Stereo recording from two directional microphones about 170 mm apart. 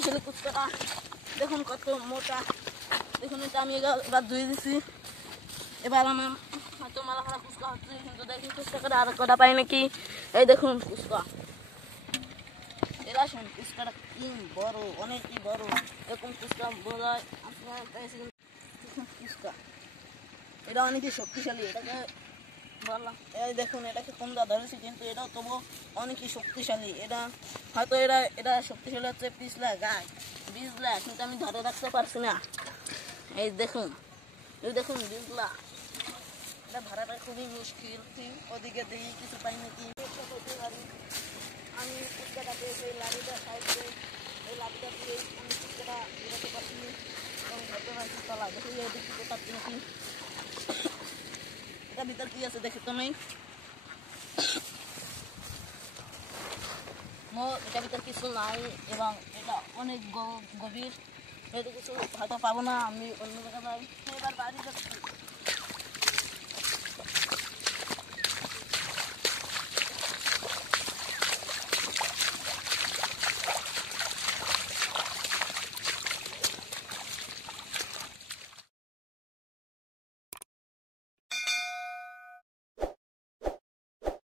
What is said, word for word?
ছেলে কুচকাটা দেখুন কত মোটা। দেখুন এটা আমি এবার ধুয়ে দিচ্ছি। এবার আমার হয়তো মালা খারাপ কুচকা হচ্ছে, কিন্তু দেখি চেষ্টা করে আর কটা পাই নাকি। এই দেখুন কুচকা, এরা শুন কুচকাটা কি বড়, অনেকই বড়। এরকম কুচকা বোঝায় আপনার কুচকা, এটা অনেকই শক্তিশালী। এটাকে বললাম এই দেখুন এটাকে কোনটা ধরেছি, কিন্তু এটাও তবু অনেকই শক্তিশালী। এটা হয়তো এরা এটা শক্তিশালী হচ্ছে পিছলা গাছ বীজলা, কিন্তু আমি ধরে রাখতে পারছি না। এই দেখুন এই দেখুন বীজলা, এটা ধরাটা খুবই মুশকিল। ওদিকে দেখি কিছু পাই নাকি। আমি কুচকাটাকে সেই লাঠিটা সাইডে এই লাঠিটা দিয়ে আমি কুচকাটা বেরোতে পারছি এবং ধরতে পারছি তলা। দেখি এদিকে কোথাচ্ছি নাকি, এটা ভিতর কি আছে দেখে তো নেই। এটা ভিতর কিছু নাই এবং এটা অনেক গভীর, এটা কিছু হয়তো পাবো না। আমি অন্য জায়গায় যাই, এবার বাড়ি যাচ্ছি।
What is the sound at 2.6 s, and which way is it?
Clip-clop, 15° left (ahead or behind).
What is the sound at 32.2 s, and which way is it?
Speech, 35° right (ahead or behind).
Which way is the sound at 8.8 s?
15° right (ahead or behind).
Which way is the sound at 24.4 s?
20° right (ahead or behind).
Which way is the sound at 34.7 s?
10° right (ahead or behind).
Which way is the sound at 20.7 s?
30° right (ahead or behind).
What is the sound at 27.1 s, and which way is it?
Speech, 20° right (ahead or behind).